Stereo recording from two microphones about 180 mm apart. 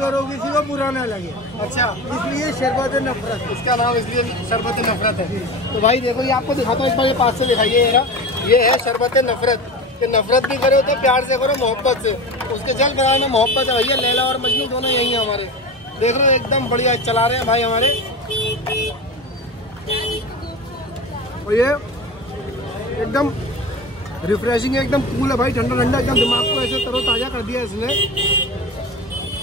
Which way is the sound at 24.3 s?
20° left (ahead or behind).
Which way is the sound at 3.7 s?
50° left (ahead or behind).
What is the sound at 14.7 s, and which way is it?
Speech, 35° left (ahead or behind).